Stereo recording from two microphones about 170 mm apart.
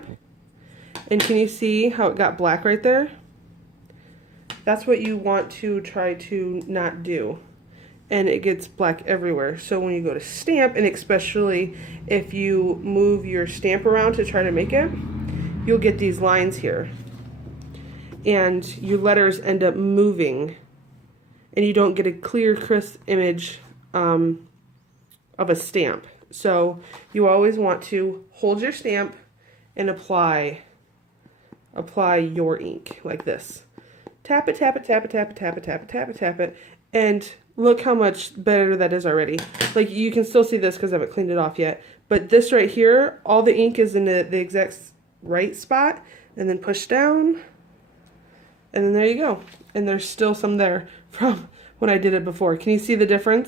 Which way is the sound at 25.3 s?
40° right (ahead or behind).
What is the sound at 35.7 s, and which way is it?
Speech, 50° right (ahead or behind).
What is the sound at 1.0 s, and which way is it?
Speech, 40° right (ahead or behind).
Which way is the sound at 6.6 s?
45° right (ahead or behind).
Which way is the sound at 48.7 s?
40° right (ahead or behind).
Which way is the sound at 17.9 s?
40° right (ahead or behind).